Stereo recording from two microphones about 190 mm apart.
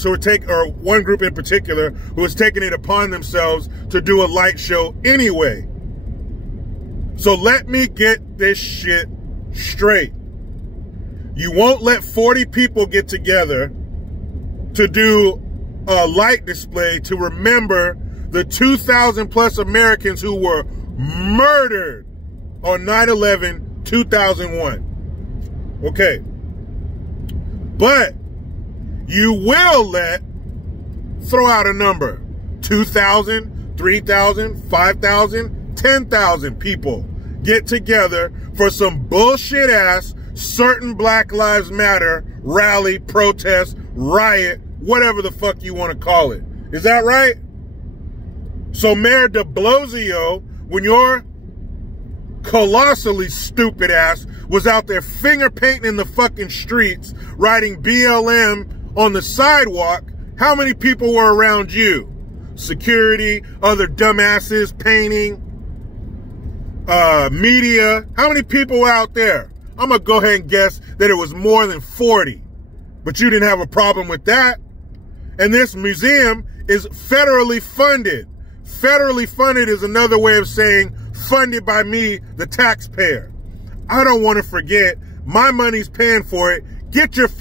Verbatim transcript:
So we're take, or one group in particular who is taking it upon themselves to do a light show anyway. So let me get this shit straight. You won't let forty people get together to do a light display to remember the two thousand plus Americans who were murdered on nine eleven two thousand one. Okay. But you will let, throw out a number, two thousand, three thousand, five thousand, ten thousand people get together for some bullshit ass certain Black Lives Matter rally, protest, riot, whatever the fuck you want to call it. Is that right? So Mayor de Blasio, when your colossally stupid ass was out there finger painting in the fucking streets, writing B L M on the sidewalk, how many people were around you? Security, other dumbasses painting, uh, media. How many people were out there? I'm going to go ahead and guess that it was more than forty. But you didn't have a problem with that. And this museum is federally funded. Federally funded is another way of saying funded by me, the taxpayer. I don't want to forget. My money's paying for it. Get your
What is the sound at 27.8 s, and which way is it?
Speech, 20° left (ahead or behind).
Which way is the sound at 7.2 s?
25° left (ahead or behind).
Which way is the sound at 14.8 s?
25° left (ahead or behind).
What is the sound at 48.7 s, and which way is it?
Speech, 25° left (ahead or behind).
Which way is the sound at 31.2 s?
20° left (ahead or behind).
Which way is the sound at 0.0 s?
20° left (ahead or behind).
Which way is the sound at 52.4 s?
25° left (ahead or behind).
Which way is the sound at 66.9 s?
20° left (ahead or behind).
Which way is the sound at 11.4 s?
25° left (ahead or behind).